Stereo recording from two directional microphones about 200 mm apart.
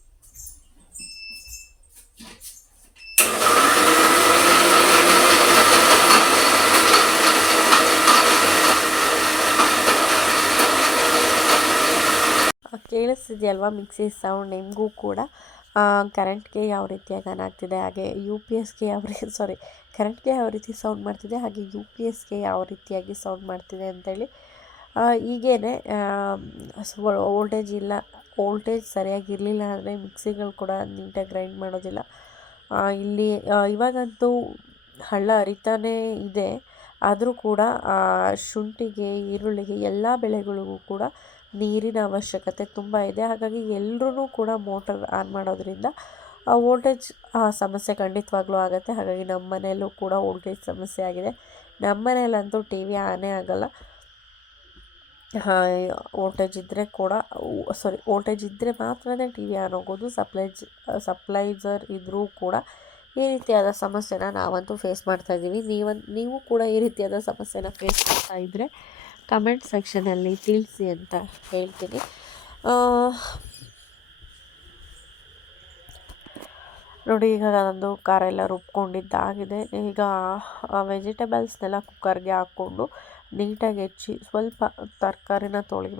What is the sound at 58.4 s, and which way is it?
Speech, 10° left (ahead or behind).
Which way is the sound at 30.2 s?
20° left (ahead or behind).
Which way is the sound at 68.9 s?
30° left (ahead or behind).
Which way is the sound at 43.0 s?
20° left (ahead or behind).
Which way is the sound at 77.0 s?
10° left (ahead or behind).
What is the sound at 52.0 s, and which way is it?
A woman's voice, 20° left (ahead or behind).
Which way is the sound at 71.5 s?
25° left (ahead or behind).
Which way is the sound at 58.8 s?
25° left (ahead or behind).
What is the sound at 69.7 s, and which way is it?
A woman's voice, 25° left (ahead or behind).